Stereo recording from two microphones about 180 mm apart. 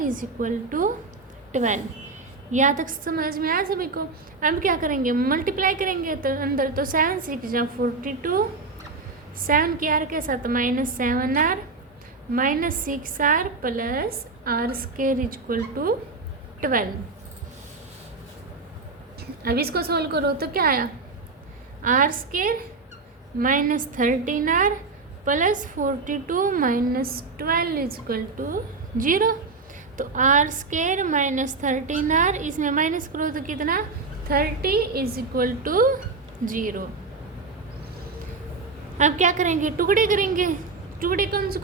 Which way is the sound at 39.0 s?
45° right (ahead or behind).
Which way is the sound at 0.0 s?
50° right (ahead or behind).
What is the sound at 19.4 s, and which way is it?
A woman's voice, 60° right (ahead or behind).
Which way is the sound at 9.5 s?
50° right (ahead or behind).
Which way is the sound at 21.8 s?
50° right (ahead or behind).